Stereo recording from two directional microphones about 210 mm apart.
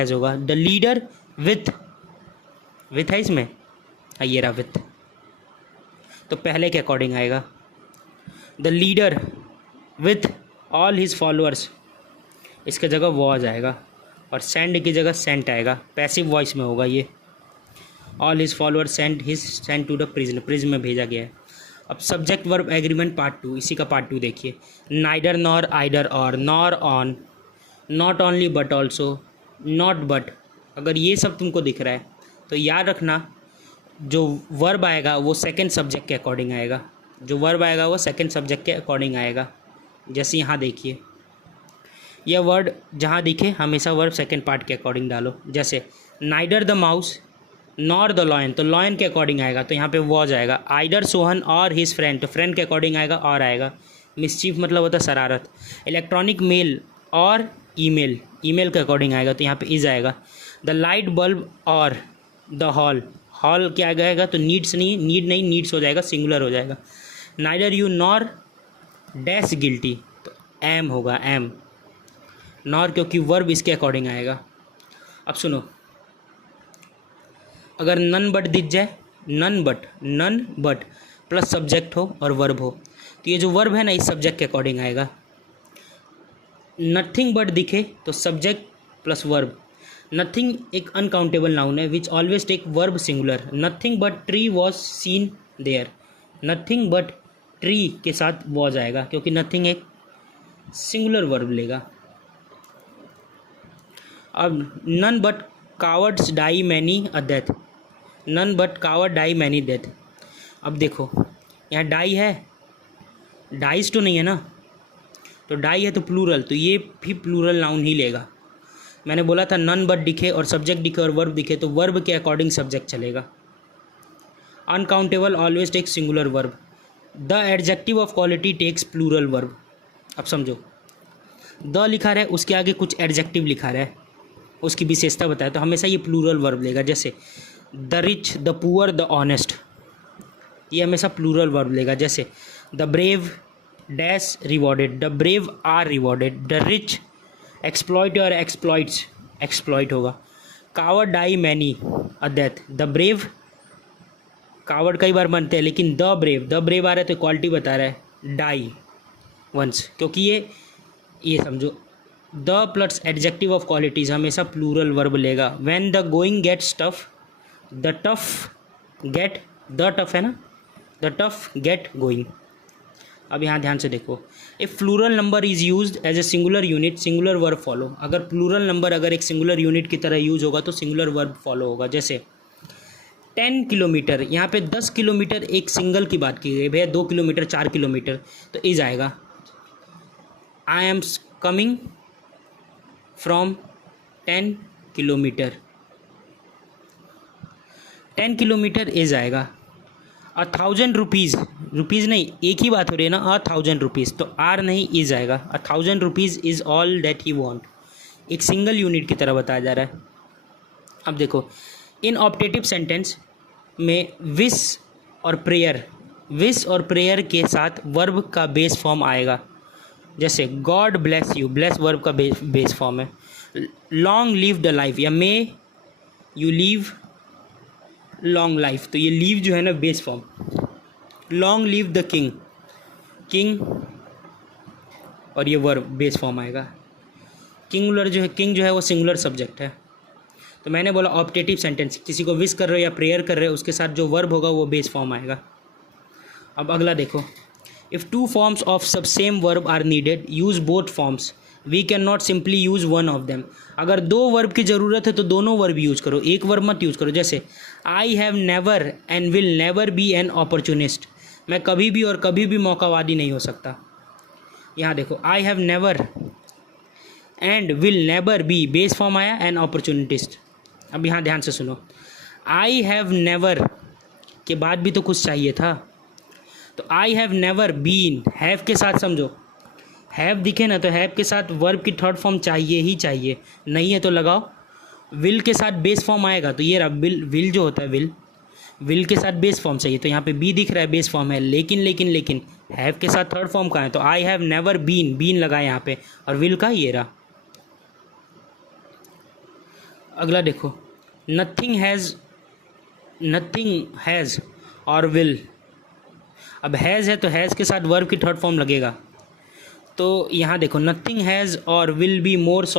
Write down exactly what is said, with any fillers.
होगा the leader with, with है इसमें, ये रहा विथ, तो पहले के अकॉर्डिंग आएगा the leader with all his followers, इसके जगह वॉज आएगा और सेंड की जगह सेंट आएगा, पैसिव वॉइस में होगा ये। All his followers sent his Saint to the prison, prison में भेजा गया है। अब subject verb agreement part two, इसी का पार्ट टू देखिए। नाइडर नॉर, आइडर और, nor on, not only but also, not but, अगर ये सब तुमको दिख रहा है तो याद रखना जो वर्ब आएगा वो सेकंड सब्जेक्ट के अकॉर्डिंग आएगा, जो वर्ब आएगा वो सेकंड सब्जेक्ट के अकॉर्डिंग आएगा। जैसे यहाँ देखिए यह वर्ड जहाँ दिखे हमेशा वर्ब सेकंड पार्ट के अकॉर्डिंग डालो। जैसे neither the mouse nor the lion, तो लॉयन के अकॉर्डिंग आएगा तो यहाँ पे वॉज आएगा। आइडर सोहन और हिज फ्रेंड, तो फ्रेंड के अकॉर्डिंग आएगा और आएगा। मिसचीफ मतलब होता है शरारत। इलेक्ट्रॉनिक मेल और ईमेल, ईमेल के अकॉर्डिंग आएगा तो यहाँ पे इज आएगा। द लाइट बल्ब और द हॉल, हॉल क्या आएगा तो नीड्स नहीं, नीड नहीं नीड्स हो जाएगा, सिंगुलर हो जाएगा। Neither you nor dash guilty, तो एम होगा एम, नॉर क्योंकि वर्ब इसके अकॉर्डिंग आएगा। अब सुनो, अगर नन बट दिख जाए, none but, none but plus subject हो और वर्ब हो तो ये जो वर्ब है ना इस सब्जेक्ट के अकॉर्डिंग आएगा। नथिंग बट दिखे तो सब्जेक्ट प्लस वर्ब। नथिंग एक अनकाउंटेबल नाउन है which always take verb singular. Nothing but tree was seen there, nothing but tree के साथ वॉज आएगा क्योंकि नथिंग एक सिंगुलर वर्ब लेगा। अब none but cowards die many a death, none but coward die many death. अब देखो यहाँ डाई है, डाइज तो नहीं है ना, तो डाई है तो प्लूरल, तो ये भी प्लूरल नाउन ही लेगा। मैंने बोला था नन बट दिखे और सब्जेक्ट दिखे और वर्ब दिखे तो वर्ब के अकॉर्डिंग सब्जेक्ट चलेगा। Uncountable always takes singular verb. The adjective of quality takes plural verb. अब समझो, द लिखा रहा है उसके आगे कुछ एडजेक्टिव लिखा रहा है, उसकी विशेषता बताए तो हमेशा ये प्लूरल वर्ब लेगा। जैसे the rich, the poor, the honest, ये हमेशा प्लूरल वर्ब लेगा। जैसे the brave dash rewarded, the brave are rewarded. The rich exploit और एक्सप्लॉइट्स, एक्सप्लॉइट होगा। Coward die many a death, the brave, coward कई बार बनते हैं लेकिन द ब्रेव, द ब्रेव आ रहा है तो क्वालिटी बता रहा है डाई वंस, क्योंकि ये ये समझो the plus adjective of qualities हमेशा प्लूरल वर्ब लेगा। When the going gets tough, the tough gate, the tough है ना, द टफ गेट गोइंग। अब यहाँ ध्यान से देखो, ए plural number is used as a singular unit, singular verb follow. अगर प्लूरल नंबर अगर एक सिंगुलर यूनिट की तरह यूज होगा तो सिंगुलर वर्ब फॉलो होगा। जैसे टेन किलोमीटर, यहाँ पे दस किलोमीटर एक सिंगल की बात की गई, भैया दो किलोमीटर चार किलोमीटर तो इज आएगा। I am coming from ten kilometre, ten kilometre is आएगा। अ थाउजेंड रुपीज़, रुपीज़ नहीं एक ही बात हो रही है ना, अ थाउजेंड रुपीज़ तो आर नहीं इज आएगा। A thousand rupees is all that he want, एक सिंगल यूनिट की तरह बताया जा रहा है। अब देखो इन ऑप्टेटिव सेंटेंस में विश और प्रेयर, विश और प्रेयर के साथ वर्ब का बेस फॉर्म आएगा। जैसे God bless you, bless verb का बेस बेस फॉर्म है। लॉन्ग लिव द लाइफ या may you live long life, तो ये लीव जो है ना base form. Long live the king, king और ये वर्ब बेस फॉर्म आएगा। किंगुलर जो है, किंग जो है वो सिंगुलर सब्जेक्ट है। तो मैंने बोला ऑप्टेटिव सेंटेंस, किसी को विश कर रहे हो या प्रेयर कर रहे हो उसके साथ जो वर्ब होगा वो बेस फॉर्म आएगा। अब अगला देखो, इफ़ टू फॉर्म्स ऑफ सब same verb are needed use both forms, we can not simply use one of them. अगर दो वर्ब की ज़रूरत है तो दोनों वर्ब यूज़ करो, एक वर्ब मत यूज़ करो। जैसे I have never and will never be N opportunist, मैं कभी भी और कभी भी मौकावादी नहीं हो सकता। यहाँ देखो I have never and will never be base form आया एन अपॉर्चुनिटिस्ट। अब यहाँ ध्यान से सुनो, आई हैव नेवर के बाद भी तो कुछ चाहिए था, तो I have never been, have के साथ समझो, हैव दिखे ना तो हैव के साथ वर्ब की थर्ड फॉर्म चाहिए ही चाहिए, नहीं है तो लगाओ। विल के साथ बेस फॉर्म आएगा तो ये रहा विल, विल जो होता है विल, विल के साथ बेस फॉर्म चाहिए, तो यहाँ पे बी दिख रहा है बेस फॉर्म है। लेकिन लेकिन लेकिन हैव के साथ थर्ड फॉर्म का है तो I have never been, been लगा यहाँ पे, और विल का ये रहा। अगला देखो, नथिंग हैज़, नथिंग हैज़ और विल। अब हैज़ है तो हैज़ के साथ वर्ब की थर्ड फॉर्म लगेगा, तो यहाँ देखो नथिंग हैज़ और विल बी मोर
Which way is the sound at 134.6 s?
55° left (ahead or behind).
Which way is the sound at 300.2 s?
55° left (ahead or behind).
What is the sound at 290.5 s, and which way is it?
Speech, 55° left (ahead or behind).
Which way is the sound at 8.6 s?
55° left (ahead or behind).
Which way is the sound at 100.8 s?
45° left (ahead or behind).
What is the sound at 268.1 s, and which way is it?
Speech, 50° left (ahead or behind).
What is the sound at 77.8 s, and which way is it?
Speech, 50° left (ahead or behind).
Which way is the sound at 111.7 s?
55° left (ahead or behind).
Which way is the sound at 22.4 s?
55° left (ahead or behind).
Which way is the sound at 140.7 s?
55° left (ahead or behind).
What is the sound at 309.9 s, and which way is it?
Speech, 55° left (ahead or behind).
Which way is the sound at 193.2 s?
50° left (ahead or behind).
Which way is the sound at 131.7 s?
55° left (ahead or behind).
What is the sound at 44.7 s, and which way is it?
Speech, 55° left (ahead or behind).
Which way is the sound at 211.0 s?
55° left (ahead or behind).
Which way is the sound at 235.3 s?
55° left (ahead or behind).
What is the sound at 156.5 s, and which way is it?
Speech, 50° left (ahead or behind).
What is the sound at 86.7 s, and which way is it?
Speech, 50° left (ahead or behind).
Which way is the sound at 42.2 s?
55° left (ahead or behind).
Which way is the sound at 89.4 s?
50° left (ahead or behind).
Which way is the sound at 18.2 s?
55° left (ahead or behind).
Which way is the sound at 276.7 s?
55° left (ahead or behind).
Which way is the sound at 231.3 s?
55° left (ahead or behind).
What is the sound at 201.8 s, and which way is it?
Speech, 50° left (ahead or behind).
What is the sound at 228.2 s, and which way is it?
Speech, 55° left (ahead or behind).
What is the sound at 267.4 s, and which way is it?
Speech, 50° left (ahead or behind).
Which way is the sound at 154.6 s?
55° left (ahead or behind).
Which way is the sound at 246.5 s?
55° left (ahead or behind).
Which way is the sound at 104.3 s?
50° left (ahead or behind).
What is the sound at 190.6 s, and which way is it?
Speech, 50° left (ahead or behind).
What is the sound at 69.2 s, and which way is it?
Speech, 55° left (ahead or behind).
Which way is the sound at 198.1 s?
55° left (ahead or behind).